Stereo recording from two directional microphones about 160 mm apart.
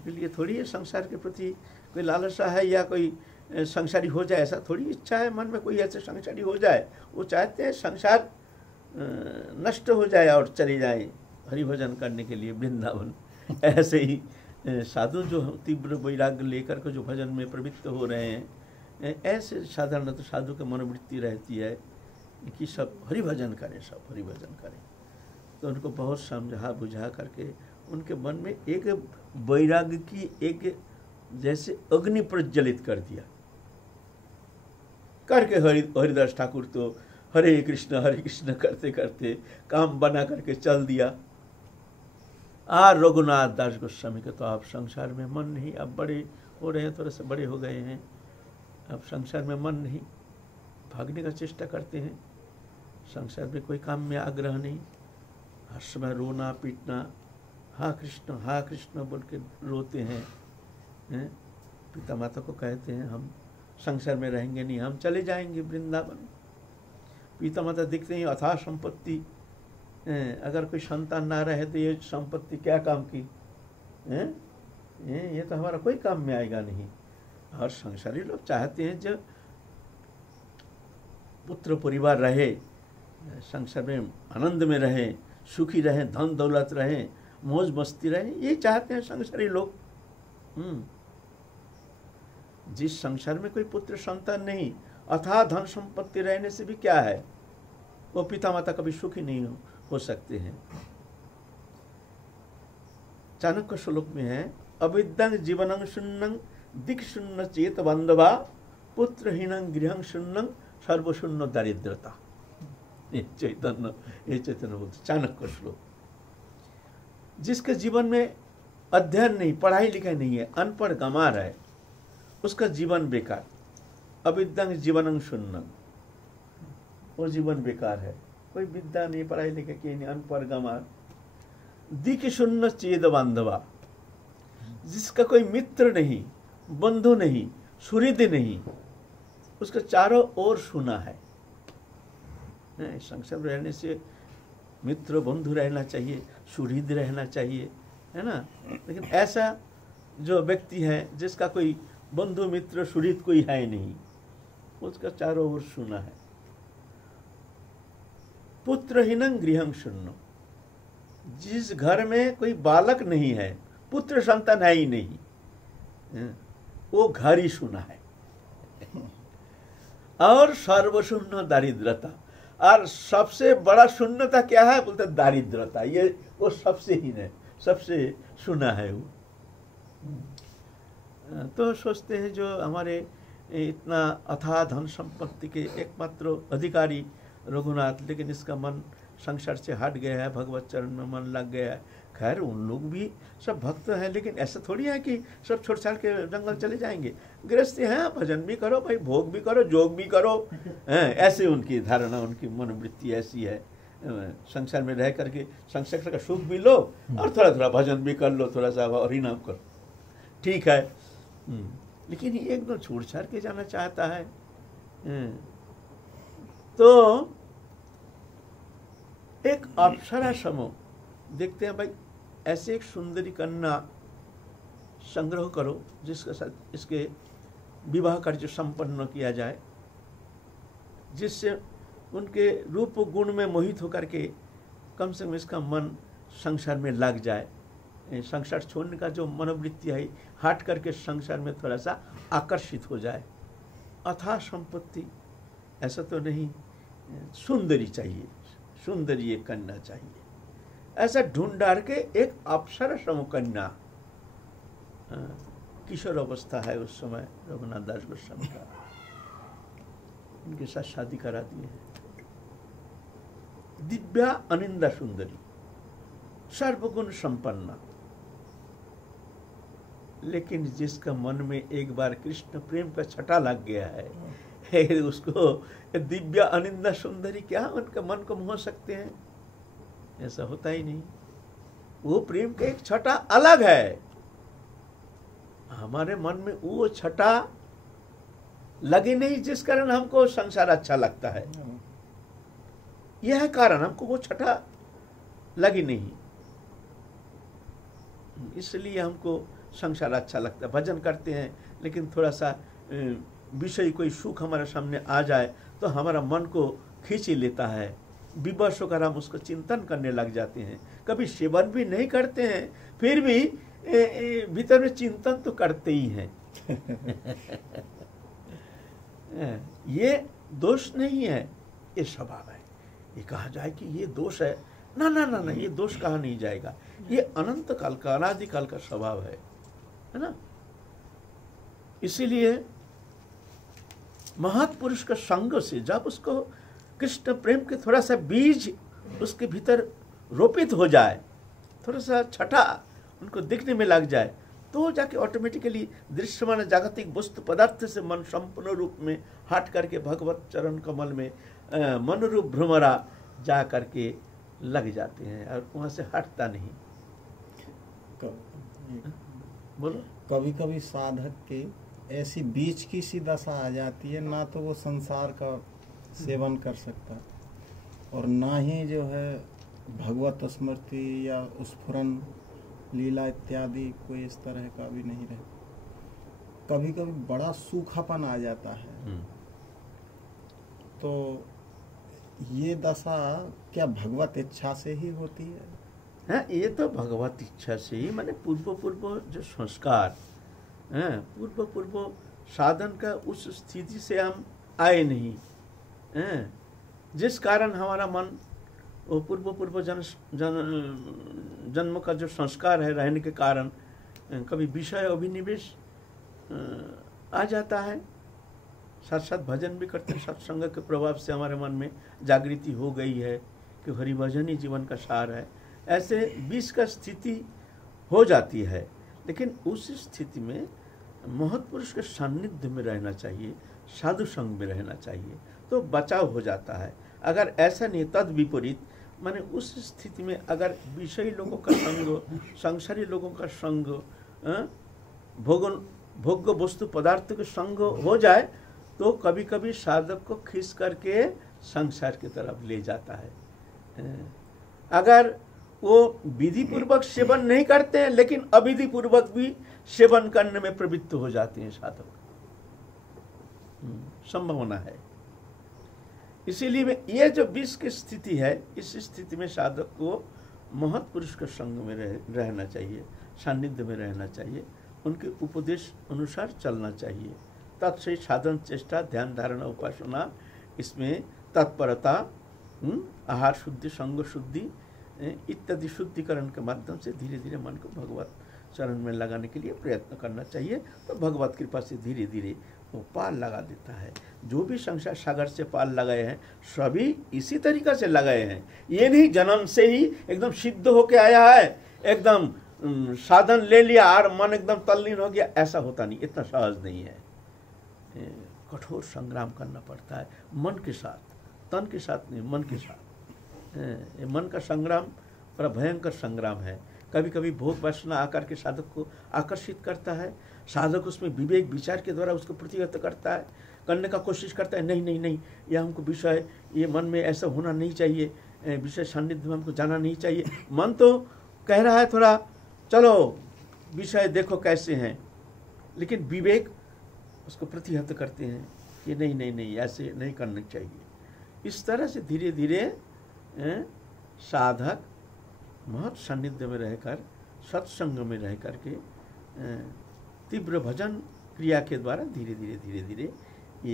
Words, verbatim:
के लिए थोड़ी है संसार के प्रति कोई लालसा है या कोई संसारी हो जाए, ऐसा थोड़ी इच्छा है मन में कोई ऐसे संसारी हो जाए। वो चाहते हैं संसार नष्ट हो जाए और चले जाए हरिभजन करने के लिए वृंदावन। ऐसे ही साधु जो तीव्र वैराग्य लेकर के जो भजन में प्रवृत्त हो रहे हैं, ऐसे साधारणतः तो साधु की मनोवृत्ति रहती है कि सब हरिभजन करें, सब हरिभजन करें। तो उनको बहुत समझा बुझा करके उनके मन में एक वैराग्य की एक जैसे अग्नि प्रज्वलित कर दिया करके हरि हरिदास ठाकुर तो हरे कृष्ण हरे कृष्ण करते करते काम बना करके चल दिया। आ रघुनाथ दास गोस्वामी के तो आप संसार में मन नहीं, अब बड़े हो रहे हैं, थोड़े से बड़े हो गए हैं, अब संसार में मन नहीं, भागने का चेष्टा करते हैं, संसार में कोई काम में आग्रह नहीं, हर समय रोना पीटना, हा कृष्ण हा कृष्ण बोल के रोते हैं, हैं? पिता माता को कहते हैं हम संसार में रहेंगे नहीं, हम चले जाएंगे वृंदावन। पिता माता दिखते हैं अथाह संपत्ति, अगर कोई संतान ना रहे तो ये संपत्ति क्या काम की है, ये तो हमारा कोई काम में आएगा नहीं। और संसारी लोग चाहते हैं जब पुत्र परिवार रहे, संसार में आनंद में रहे, सुखी रहे, धन दौलत रहे, मौज मस्ती रहे, ये चाहते हैं संसारी लोग। हम्म जिस संसार में कोई पुत्र संतान नहीं, अथाह धन संपत्ति रहने से भी क्या है, वो पिता माता कभी सुखी नहीं हो, हो सकते हैं। चाणक्य श्लोक में है, अविद्यं जीवनं शून्यं दिक्शून्य चेत बांधवा पुत्रहीनं गृहं शून्यं सर्वशून्य दारिद्रता। ये चैतन्य ये चैतन्य बोलते चाणक्य श्लोक। जिसके जीवन में अध्ययन नहीं, पढ़ाई लिखाई नहीं है, अनपढ़ गंवार है, उसका जीवन बेकार। अविद्यं जीवनं शून्यं, वो जीवन बेकार है, कोई विद्या नहीं, पढ़ाई लिखाई की नहीं, अनपढ़ गंवार। दिक शून्य चेद बांधवा, जिसका कोई मित्र नहीं, बंधु नहीं, सुहृद नहीं, उसका चारों ओर सुना है। संसार में रहने से मित्र बंधु रहना चाहिए, सुहृद रहना चाहिए, है ना। लेकिन ऐसा जो व्यक्ति है जिसका कोई बंधु मित्र सुहृद कोई है नहीं, उसका चारों ओर सुना है। पुत्रहीनं गृहं शून्यं, जिस घर में कोई बालक नहीं है, पुत्र संतान है ही नहीं, वो घर ही सुना है। और सर्वशून्य दारिद्रता, और सबसे बड़ा शून्यता क्या है बोलते दारिद्रता, ये वो सबसे ही है, सबसे सुना है वो। तो सोचते हैं जो हमारे इतना अथाह धन संपत्ति के एकमात्र अधिकारी रघुनाथ, लेकिन इसका मन संसार से हट गया है, भगवत चरण में मन लग गया है। खैर उन लोग भी सब भक्त हैं, लेकिन ऐसा थोड़ी है कि सब छोड़ छाड़ के जंगल चले जाएंगे। गृहस्थी हैं, भजन भी करो भाई, भोग भी करो, जोग भी करो, हैं, ऐसे उनकी धारणा, उनकी मनोवृत्ति ऐसी है। संसार में रह करके संसार का सुख भी लो और थोड़ा थोड़ा भजन भी कर लो, थोड़ा सा हरि नाम करो, ठीक है। लेकिन ये एकदम छोड़ छाड़ के जाना चाहता है। तो एक अप्सरा समूह देखते हैं भाई, ऐसे एक सुंदरी कन्या संग्रह करो जिसके साथ इसके विवाह कार्य संपन्न किया जाए, जिससे उनके रूप गुण में मोहित होकर के कम से कम इसका मन संसार में लग जाए। संसार छोड़ने का जो मनोवृत्ति है हट करके संसार में थोड़ा सा आकर्षित हो जाए। अथाह संपत्ति ऐसा तो नहीं, सुंदरी चाहिए, सुंदरी एक कन्या चाहिए। ऐसा ढूंढ के एक अप्सरा सम कन्या, किशोर अवस्था है उस समय रघुनाथ दास गोस्वामी का, उनके साथ शादी करा दिए हैं। दिव्या अनिंदा सुंदरी, सर्वगुण संपन्ना, लेकिन जिसका मन में एक बार कृष्ण प्रेम का छटा लग गया है, उसको दिव्या अनिंदा सुंदरी क्या उनका मन को मोह सकते हैं? ऐसा होता ही नहीं। वो प्रेम का एक छटा अलग है, हमारे मन में वो छटा लगी नहीं जिस कारण हमको संसार अच्छा लगता है, यह कारण हमको वो छठा लगी नहीं, इसलिए हमको संसार अच्छा लगता है। भजन करते हैं लेकिन थोड़ा सा विषय कोई सुख हमारे सामने आ जाए तो हमारा मन को खींच ही लेता है, विवश होकर हम उसको चिंतन करने लग जाते हैं। कभी सेवन भी नहीं करते हैं फिर भी भीतर में चिंतन तो करते ही हैं। ये दोष नहीं है, ये स्वभाव है। ये कहा जाए कि ये दोष है, ना ना ना ना, ये दोष कहा नहीं जाएगा, ये अनंत काल का अनादिकाल का स्वभाव है, है ना। इसीलिए महापुरुष का संग से जब उसको कृष्ण प्रेम के थोड़ा सा बीज उसके भीतर रोपित हो जाए, थोड़ा सा छठा उनको दिखने में लग जाए, तो जाके ऑटोमेटिकली दृश्यमान जागतिक वस्तु पदार्थ से मन संपूर्ण रूप में हट करके भगवत चरण कमल में मन रूप भ्रमरा जा करके लग जाते हैं और वहाँ से हटता नहीं। बोलो। कभी कभी साधक के ऐसी बीच की सी दशा आ जाती है, ना तो वो संसार का सेवन कर सकता और ना ही जो है भगवत स्मृति या स्फुरन लीला इत्यादि कोई इस तरह का भी नहीं रहे। कभी कभी बड़ा सूखापन आ जाता है, तो ये दशा क्या भगवत इच्छा से ही होती है? हाँ, ये तो भगवत इच्छा से ही, माने पूर्व पूर्व जो संस्कार है, पूर्व पूर्व साधन का उस स्थिति से हम आए नहीं है, जिस कारण हमारा मन वो पूर्व पूर्व जन, जन जन्म का जो संस्कार है रहने के कारण कभी विषय अभिनिवेश आ जाता है। साथ साथ भजन भी करते हैं, सत्संग के प्रभाव से हमारे मन में जागृति हो गई है कि हरि भजन ही जीवन का सार है, ऐसे बीच का स्थिति हो जाती है। लेकिन उस स्थिति में महत्पुरुष के सान्निध्य में रहना चाहिए, साधु संग में रहना चाहिए, तो बचाव हो जाता है। अगर ऐसा नहीं, तद विपरीत माने उस स्थिति में अगर विषयी लोगों का संग, संसारी लोगों का संग, भोगन भोग्य वस्तु पदार्थ के संग हो जाए तो कभी कभी साधक को खींच करके संसार की तरफ ले जाता है। अगर वो विधि पूर्वक सेवन नहीं करते हैं लेकिन अविधि पूर्वक भी सेवन करने में प्रवृत्त हो जाते हैं साधक, संभावना है। इसीलिए ये जो विष की स्थिति है, इस स्थिति में साधक को महत्पुरुष के संग में रह, रहना चाहिए, सानिध्य में रहना चाहिए, उनके उपदेश अनुसार चलना चाहिए। तत्सही साधन चेष्टा ध्यान धारणा उपासना, इसमें तत्परता, आहार शुद्धि, संग शुद्धि इत्यादि शुद्धिकरण के माध्यम से धीरे धीरे मन को भगवत चरण में लगाने के लिए प्रयत्न करना चाहिए। तो भगवत कृपा से धीरे धीरे वो पाल लगा देता है। जो भी संसार सागर से पाल लगाए हैं सभी इसी तरीका से लगाए हैं। ये नहीं जन्म से ही एकदम सिद्ध होके आया है, एकदम साधन ले लिया और मन एकदम तल्लीन हो गया, ऐसा होता नहीं, इतना सहज नहीं है। कठोर संग्राम करना पड़ता है मन के साथ, तन के साथ नहीं, मन के साथ। ये मन का संग्राम बड़ा भयंकर संग्राम है। कभी कभी भोग वासना आकर के साधक को आकर्षित करता है, साधक उसमें विवेक विचार के द्वारा उसको प्रतिहत करता है, करने का कोशिश करता है, नहीं नहीं नहीं यह हमको विषय, ये मन में ऐसा होना नहीं चाहिए, विषय सान्निध्य में हमको जाना नहीं चाहिए। मन तो कह रहा है थोड़ा चलो विषय देखो कैसे हैं, लेकिन विवेक उसको प्रतिहत करते हैं कि नहीं नहीं नहीं ऐसे नहीं करना चाहिए। इस तरह से धीरे धीरे साधक महत् सान्निध्य में रहकर, सत्संग में रह करके तीव्र भजन क्रिया के द्वारा धीरे धीरे धीरे धीरे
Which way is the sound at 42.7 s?
Centre (ahead or behind).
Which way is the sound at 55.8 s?
Centre (ahead or behind).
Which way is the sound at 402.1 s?
Centre (ahead or behind).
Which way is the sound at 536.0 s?
Centre (ahead or behind).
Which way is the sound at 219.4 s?
Centre (ahead or behind).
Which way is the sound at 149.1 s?
Centre (ahead or behind).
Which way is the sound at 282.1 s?
Centre (ahead or behind).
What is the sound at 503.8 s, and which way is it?
Speech, 5° left (ahead or behind).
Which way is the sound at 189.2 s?
Centre (ahead or behind).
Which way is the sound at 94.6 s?
Centre (ahead or behind).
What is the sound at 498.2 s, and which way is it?
Speech, centre (ahead or behind).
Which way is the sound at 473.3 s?
Centre (ahead or behind).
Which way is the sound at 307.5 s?
5° left (ahead or behind).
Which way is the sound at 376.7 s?
60° right (ahead or behind).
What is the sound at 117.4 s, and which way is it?
Speech, centre (ahead or behind).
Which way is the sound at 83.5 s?
Centre (ahead or behind).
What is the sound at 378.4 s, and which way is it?
Speech, 55° right (ahead or behind).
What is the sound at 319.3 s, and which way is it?
Speech, centre (ahead or behind).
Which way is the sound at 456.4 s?
Centre (ahead or behind).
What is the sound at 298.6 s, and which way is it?
Speech, 5° left (ahead or behind).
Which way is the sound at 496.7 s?
5° left (ahead or behind).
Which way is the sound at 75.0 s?
10° left (ahead or behind).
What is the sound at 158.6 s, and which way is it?
Speech, centre (ahead or behind).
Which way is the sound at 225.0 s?
Centre (ahead or behind).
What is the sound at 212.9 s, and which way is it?
Speech, centre (ahead or behind).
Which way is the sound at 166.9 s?
Centre (ahead or behind).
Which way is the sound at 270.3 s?
5° left (ahead or behind).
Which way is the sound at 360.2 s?
55° right (ahead or behind).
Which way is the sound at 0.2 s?
Centre (ahead or behind).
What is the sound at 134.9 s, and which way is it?
Speech, centre (ahead or behind).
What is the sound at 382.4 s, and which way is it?
Speech, 60° right (ahead or behind).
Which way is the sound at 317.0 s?
10° right (ahead or behind).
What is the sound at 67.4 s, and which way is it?
A man's voice, 5° left (ahead or behind).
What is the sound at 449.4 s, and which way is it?
Speech, 5° left (ahead or behind).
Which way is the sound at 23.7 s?
Centre (ahead or behind).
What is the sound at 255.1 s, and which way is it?
Speech, 5° left (ahead or behind).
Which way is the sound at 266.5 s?
Centre (ahead or behind).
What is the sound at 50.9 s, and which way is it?
A man's voice, centre (ahead or behind).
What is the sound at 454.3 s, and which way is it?
Speech, centre (ahead or behind).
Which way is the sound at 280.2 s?
Centre (ahead or behind).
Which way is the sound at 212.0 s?
Centre (ahead or behind).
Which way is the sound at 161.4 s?
Centre (ahead or behind).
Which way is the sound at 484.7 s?
Centre (ahead or behind).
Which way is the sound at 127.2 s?
10° left (ahead or behind).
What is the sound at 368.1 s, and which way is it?
Speech, 60° right (ahead or behind).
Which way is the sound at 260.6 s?
Centre (ahead or behind).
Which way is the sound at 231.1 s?
Centre (ahead or behind).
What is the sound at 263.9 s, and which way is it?
A man's voice, centre (ahead or behind).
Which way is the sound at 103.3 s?
Centre (ahead or behind).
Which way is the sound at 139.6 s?
Centre (ahead or behind).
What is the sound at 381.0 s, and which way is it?
Speech, 60° right (ahead or behind).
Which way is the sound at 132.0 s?
Centre (ahead or behind).